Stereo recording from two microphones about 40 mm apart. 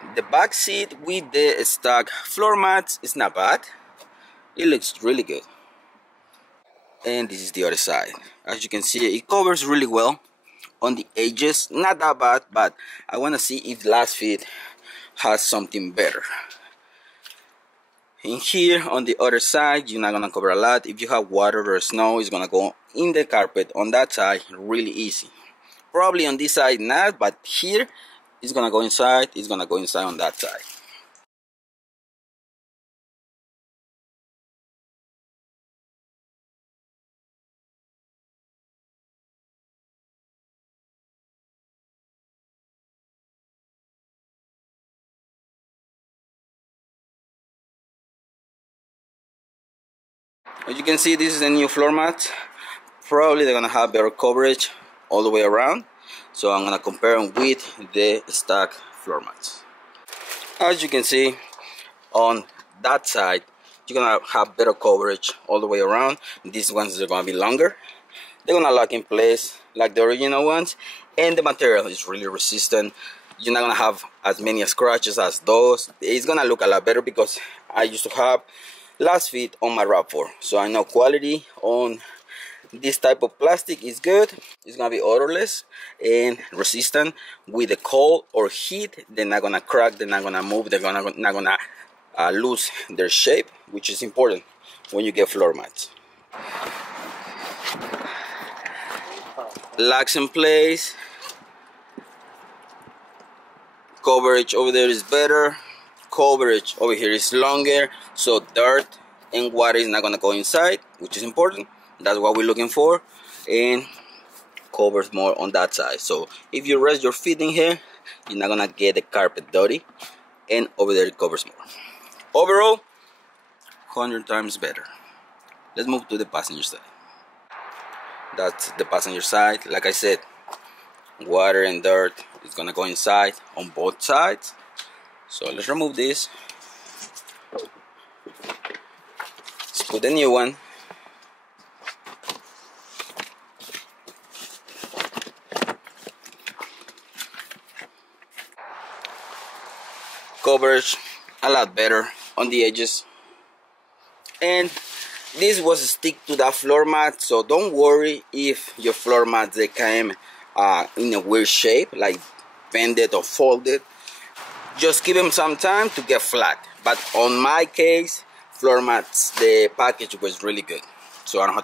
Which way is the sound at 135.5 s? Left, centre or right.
Centre.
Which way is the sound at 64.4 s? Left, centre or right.
Centre.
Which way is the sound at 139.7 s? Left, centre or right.
Centre.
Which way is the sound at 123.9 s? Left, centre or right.
Centre.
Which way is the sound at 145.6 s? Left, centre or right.
Centre.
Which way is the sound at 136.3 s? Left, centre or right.
Centre.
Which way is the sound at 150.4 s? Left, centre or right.
Centre.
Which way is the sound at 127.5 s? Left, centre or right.
Centre.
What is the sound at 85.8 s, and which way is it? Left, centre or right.
A man's voice, centre.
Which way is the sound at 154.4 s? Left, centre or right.
Centre.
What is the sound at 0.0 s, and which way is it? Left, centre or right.
Speech, centre.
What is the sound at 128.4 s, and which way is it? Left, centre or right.
Speech, centre.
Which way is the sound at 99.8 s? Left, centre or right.
Centre.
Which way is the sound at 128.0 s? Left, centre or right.
Centre.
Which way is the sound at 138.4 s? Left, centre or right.
Centre.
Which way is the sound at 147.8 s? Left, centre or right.
Centre.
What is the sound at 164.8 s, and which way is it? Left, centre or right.
Speech, centre.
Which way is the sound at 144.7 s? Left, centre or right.
Left.